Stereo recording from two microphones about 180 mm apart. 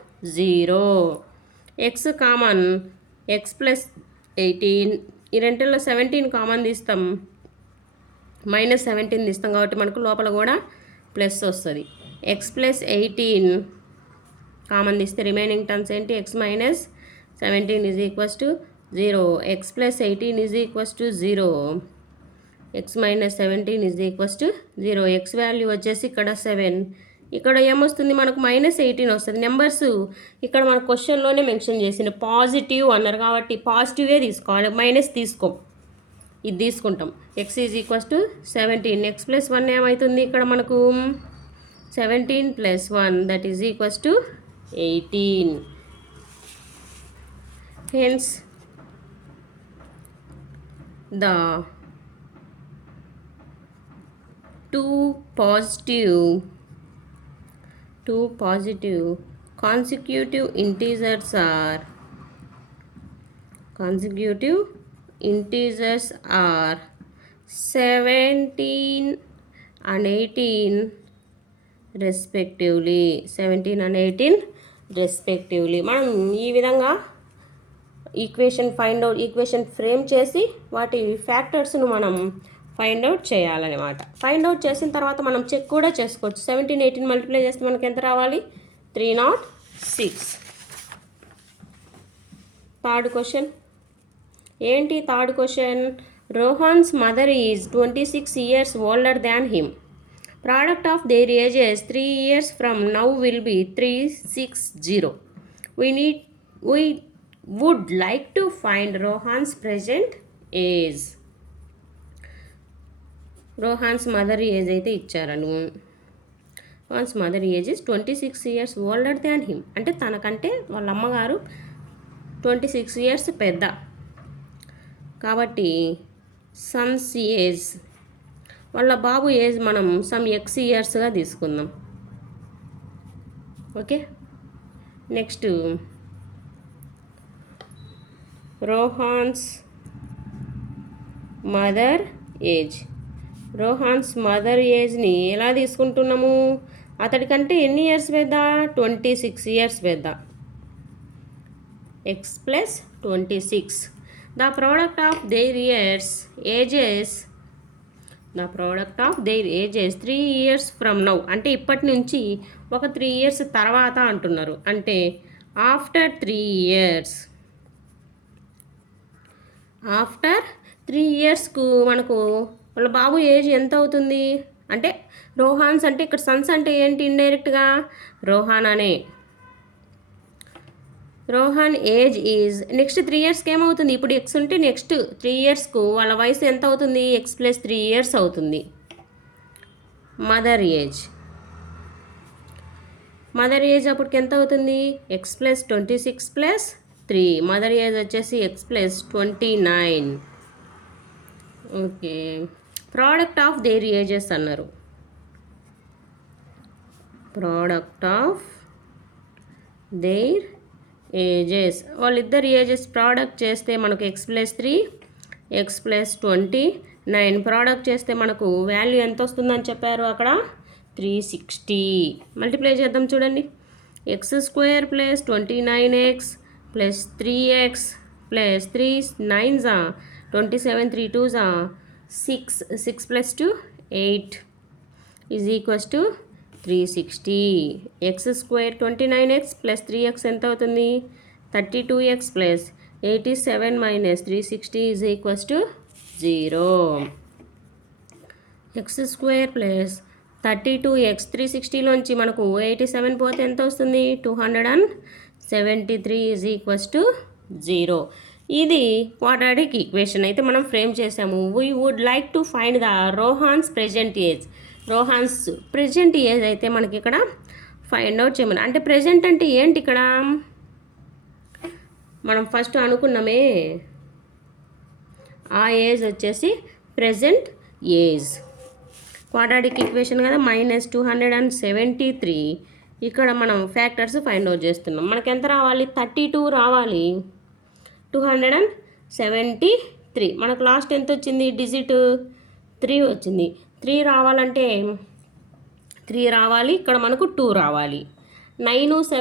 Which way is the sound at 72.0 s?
60° right (ahead or behind).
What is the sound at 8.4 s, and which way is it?
A woman's voice, 55° right (ahead or behind).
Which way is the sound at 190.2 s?
60° right (ahead or behind).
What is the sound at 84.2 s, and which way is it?
A woman's voice, 20° right (ahead or behind).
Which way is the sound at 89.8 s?
35° right (ahead or behind).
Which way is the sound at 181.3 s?
55° right (ahead or behind).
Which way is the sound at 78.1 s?
25° right (ahead or behind).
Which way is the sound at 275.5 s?
55° right (ahead or behind).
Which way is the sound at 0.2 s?
50° right (ahead or behind).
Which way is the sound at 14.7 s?
55° right (ahead or behind).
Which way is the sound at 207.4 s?
65° right (ahead or behind).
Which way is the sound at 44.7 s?
30° right (ahead or behind).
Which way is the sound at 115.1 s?
60° right (ahead or behind).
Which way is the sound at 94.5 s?
30° right (ahead or behind).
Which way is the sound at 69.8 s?
60° right (ahead or behind).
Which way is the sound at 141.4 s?
45° right (ahead or behind).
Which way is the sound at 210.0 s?
55° right (ahead or behind).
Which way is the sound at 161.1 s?
55° right (ahead or behind).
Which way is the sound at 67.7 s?
50° right (ahead or behind).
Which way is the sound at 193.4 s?
55° right (ahead or behind).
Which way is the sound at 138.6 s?
40° right (ahead or behind).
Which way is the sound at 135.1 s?
55° right (ahead or behind).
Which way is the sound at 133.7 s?
50° right (ahead or behind).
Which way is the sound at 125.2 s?
60° right (ahead or behind).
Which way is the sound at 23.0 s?
55° right (ahead or behind).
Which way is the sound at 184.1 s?
55° right (ahead or behind).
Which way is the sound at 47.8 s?
50° right (ahead or behind).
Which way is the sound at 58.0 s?
55° right (ahead or behind).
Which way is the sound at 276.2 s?
45° right (ahead or behind).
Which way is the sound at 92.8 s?
35° right (ahead or behind).